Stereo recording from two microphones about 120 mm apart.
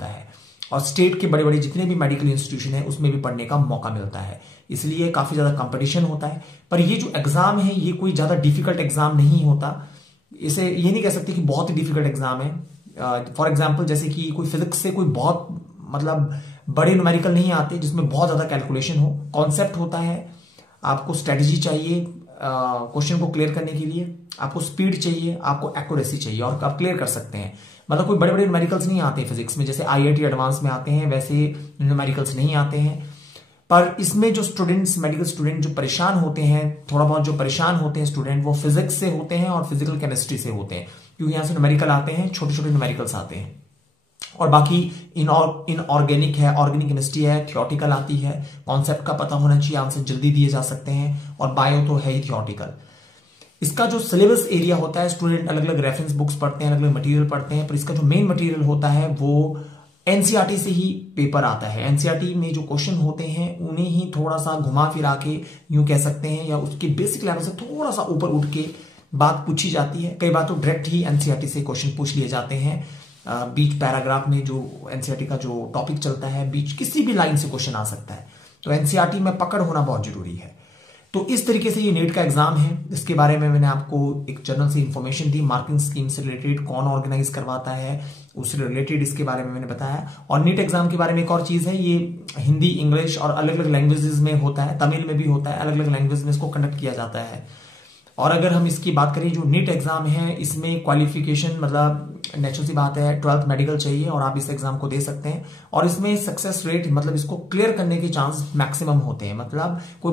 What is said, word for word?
सकता है और स्टेट के बड़े बड़े जितने भी मेडिकल इंस्टीट्यूशन है उसमें भी पढ़ने का मौका मिलता है, इसलिए काफी ज्यादा कंपटीशन होता है। पर ये जो एग्जाम है ये कोई ज्यादा डिफिकल्ट एग्जाम नहीं होता, इसे ये नहीं कह सकते कि बहुत ही डिफिकल्ट एग्जाम है। फॉर एग्जाम्पल जैसे कि कोई फिजिक्स से कोई बहुत मतलब बड़े न्यूमेरिकल नहीं आते जिसमें बहुत ज्यादा कैलकुलेशन हो, कॉन्सेप्ट होता है, आपको स्ट्रेटेजी चाहिए क्वेश्चन uh, को क्लियर करने के लिए, आपको स्पीड चाहिए, आपको एक्यूरेसी चाहिए और आप क्लियर कर सकते हैं। मतलब कोई बड़े बड़े न्यूमेरिकल्स नहीं आते फिजिक्स में, जैसे आईआईटी एडवांस में आते हैं वैसे न्यूमेरिकल्स नहीं आते हैं। पर इसमें जो स्टूडेंट्स मेडिकल स्टूडेंट जो परेशान होते हैं, थोड़ा बहुत जो परेशान होते हैं स्टूडेंट, वो फिजिक्स से होते हैं और फिजिकल केमिस्ट्री से होते हैं, क्योंकि यहाँ से न्यूमेरिकल आते हैं, छोटे छोटे न्यूमेरिकल्स आते हैं। और बाकी इन इनऑर्गेनिक है, ऑर्गेनिक केमिस्ट्री है, थियोरटिकल आती है, कॉन्सेप्ट का पता होना चाहिए, आंसर जल्दी दिए जा सकते हैं, और बायो तो है ही थियोरटिकल। इसका जो सिलेबस एरिया होता है, स्टूडेंट अलग अलग रेफरेंस बुक्स पढ़ते हैं, अलग अलग मटेरियल पढ़ते हैं, पर इसका जो मेन मटेरियल होता है वो एनसीईआरटी से ही पेपर आता है। एनसीईआरटी में जो क्वेश्चन होते हैं उन्हें ही थोड़ा सा घुमा फिरा के यूं कह सकते हैं, या उसके बेसिक लेवल से थोड़ा सा ऊपर उठ के बात पूछी जाती है। कई बार तो डायरेक्ट ही एनसीईआरटी से क्वेश्चन पूछ लिए जाते हैं, बीच पैराग्राफ में जो एनसीईआरटी का जो टॉपिक चलता है, बीच किसी भी लाइन से क्वेश्चन आ सकता है, तो एनसीईआरटी में पकड़ होना बहुत जरूरी है। तो इस तरीके से ये नीट का एग्जाम है, इसके बारे में मैंने आपको एक जनरल से इंफॉर्मेशन दी, मार्किंग स्कीम से रिलेटेड, कौन ऑर्गेनाइज करवाता है उससे रिलेटेड इसके बारे में मैंने बताया। और नीट एग्जाम के बारे में एक और चीज है, ये हिंदी, इंग्लिश और अलग अलग लैंग्वेजेस में होता है, तमिल में भी होता है, अलग अलग लैंग्वेज में इसको कंडक्ट किया जाता है। और अगर हम इसकी बात करें, जो नीट एग्जाम है इसमें क्वालिफिकेशन मतलब नेचुरल सी बात है, ट्वेल्थ मेडिकल चाहिए और आप इस एग्जाम को दे सकते हैं। और इसमें सक्सेस रेट मतलब इसको क्लियर करने के चांस मैक्सिमम होते हैं, मतलब कोई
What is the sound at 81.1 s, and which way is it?
Speech, 30° left (ahead or behind).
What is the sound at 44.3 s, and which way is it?
A man's voice, 25° left (ahead or behind).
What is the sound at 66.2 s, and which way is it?
Speech, 25° left (ahead or behind).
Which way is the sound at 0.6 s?
30° left (ahead or behind).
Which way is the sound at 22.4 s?
30° left (ahead or behind).